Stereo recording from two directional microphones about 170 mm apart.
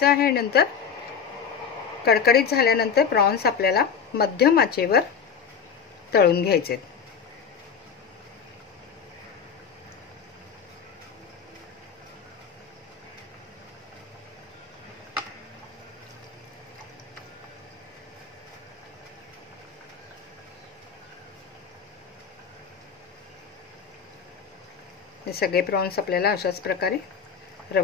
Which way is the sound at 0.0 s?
65° left (ahead or behind).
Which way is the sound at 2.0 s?
70° left (ahead or behind).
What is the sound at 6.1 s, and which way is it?
A woman's voice, 65° left (ahead or behind).